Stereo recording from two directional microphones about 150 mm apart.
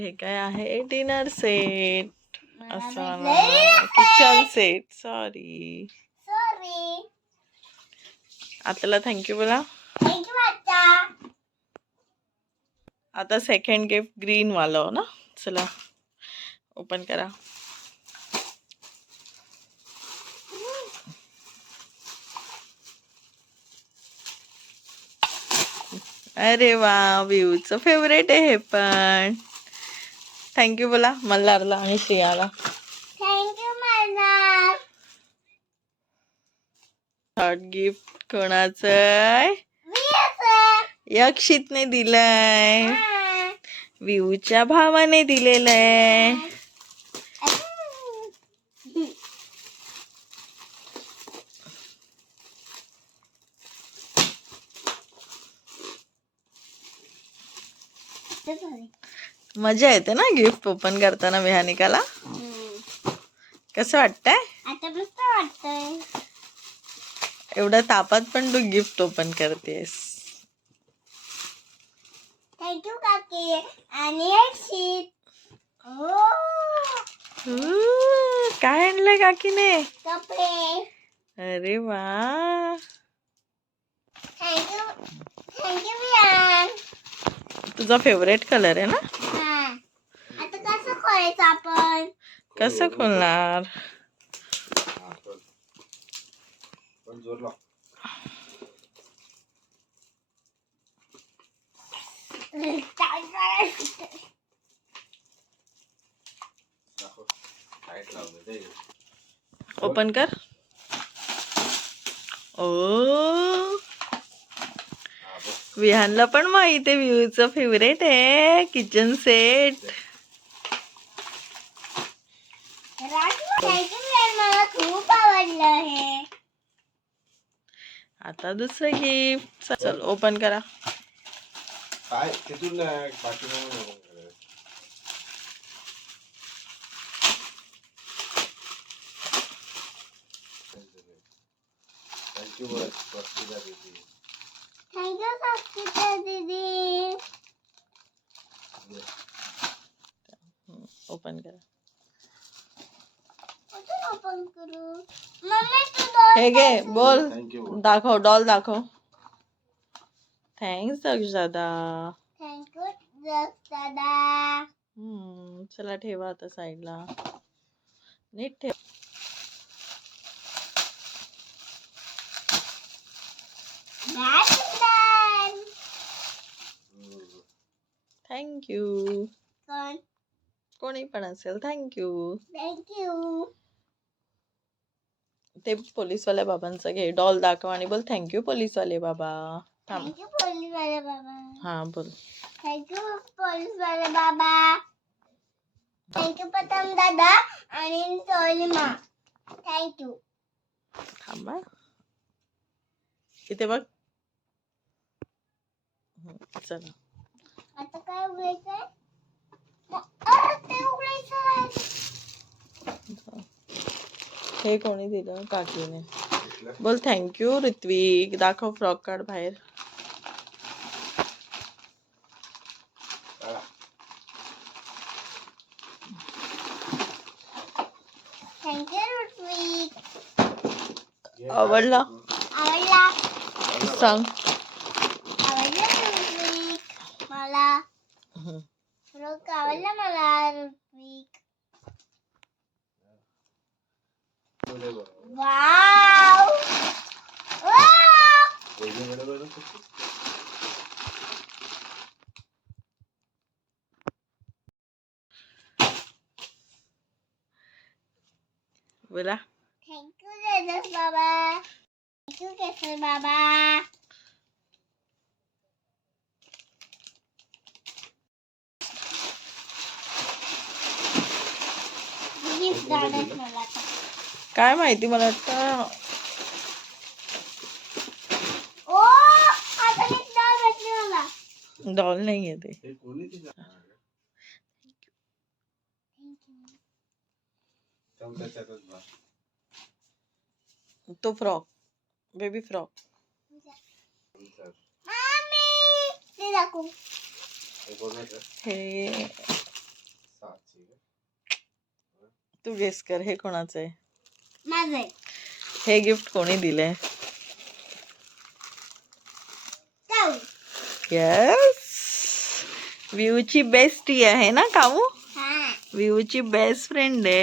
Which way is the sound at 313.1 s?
5° left (ahead or behind).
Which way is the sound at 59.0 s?
10° left (ahead or behind).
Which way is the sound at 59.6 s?
20° left (ahead or behind).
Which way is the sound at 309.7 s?
25° left (ahead or behind).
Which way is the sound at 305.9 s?
5° left (ahead or behind).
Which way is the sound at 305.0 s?
10° left (ahead or behind).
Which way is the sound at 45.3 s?
5° left (ahead or behind).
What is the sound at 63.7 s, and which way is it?
Speech, 20° left (ahead or behind).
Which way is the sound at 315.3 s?
15° left (ahead or behind).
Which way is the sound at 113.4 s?
5° left (ahead or behind).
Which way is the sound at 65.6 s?
5° left (ahead or behind).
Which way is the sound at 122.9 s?
10° left (ahead or behind).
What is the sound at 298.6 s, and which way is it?
Speech, 15° left (ahead or behind).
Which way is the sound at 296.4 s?
10° left (ahead or behind).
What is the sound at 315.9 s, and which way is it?
Speech, centre (ahead or behind).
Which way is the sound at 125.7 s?
15° left (ahead or behind).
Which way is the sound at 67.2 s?
10° left (ahead or behind).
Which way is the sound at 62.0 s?
5° left (ahead or behind).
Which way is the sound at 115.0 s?
10° left (ahead or behind).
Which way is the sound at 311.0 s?
10° left (ahead or behind).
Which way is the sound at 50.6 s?
5° left (ahead or behind).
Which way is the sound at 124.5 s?
5° left (ahead or behind).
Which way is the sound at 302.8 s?
20° left (ahead or behind).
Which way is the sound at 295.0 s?
10° left (ahead or behind).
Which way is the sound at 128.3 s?
10° left (ahead or behind).